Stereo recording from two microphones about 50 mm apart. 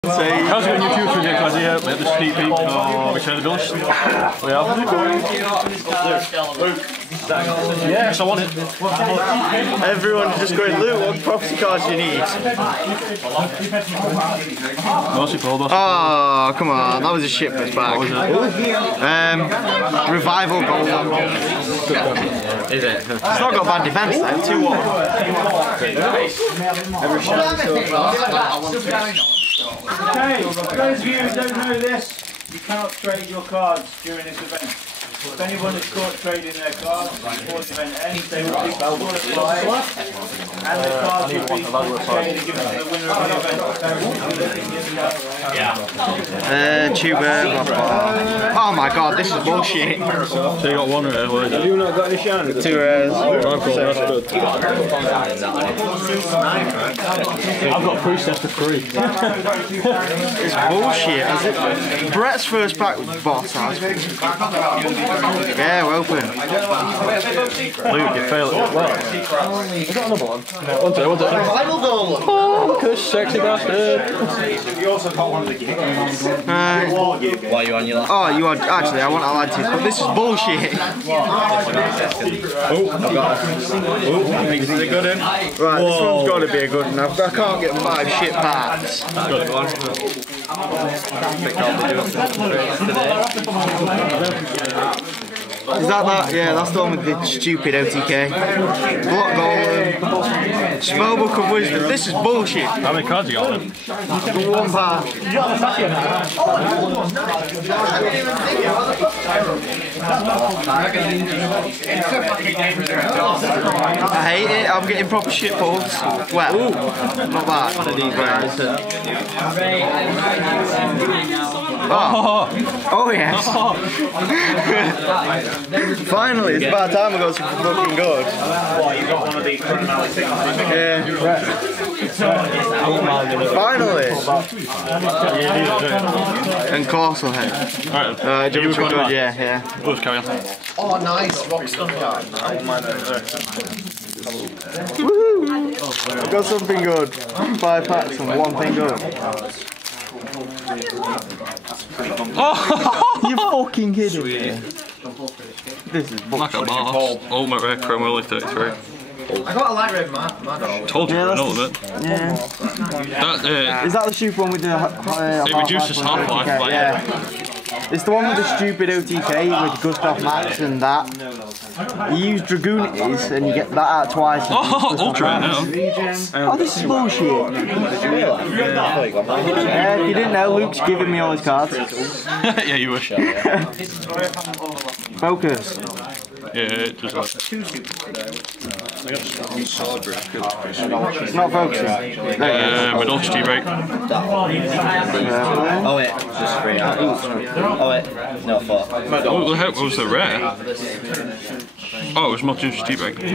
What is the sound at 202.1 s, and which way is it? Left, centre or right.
Speech, centre.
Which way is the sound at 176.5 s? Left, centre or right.
Left.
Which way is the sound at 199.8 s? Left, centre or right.
Centre.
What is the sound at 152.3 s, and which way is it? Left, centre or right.
Speech, centre.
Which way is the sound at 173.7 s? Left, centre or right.
Centre.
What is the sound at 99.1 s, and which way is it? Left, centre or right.
Speech, centre.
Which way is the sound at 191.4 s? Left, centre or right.
Centre.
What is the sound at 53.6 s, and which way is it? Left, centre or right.
Speech, left.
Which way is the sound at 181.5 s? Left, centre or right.
Left.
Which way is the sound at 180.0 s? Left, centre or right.
Centre.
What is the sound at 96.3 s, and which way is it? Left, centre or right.
Speech, centre.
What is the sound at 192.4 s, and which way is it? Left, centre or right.
Speech, centre.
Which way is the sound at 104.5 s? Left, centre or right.
Left.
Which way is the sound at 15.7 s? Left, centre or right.
Centre.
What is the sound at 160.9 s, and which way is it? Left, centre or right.
Speech, centre.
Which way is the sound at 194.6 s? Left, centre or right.
Left.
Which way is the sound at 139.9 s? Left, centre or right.
Right.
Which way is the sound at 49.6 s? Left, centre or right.
Centre.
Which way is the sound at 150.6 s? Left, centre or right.
Left.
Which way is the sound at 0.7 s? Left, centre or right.
Centre.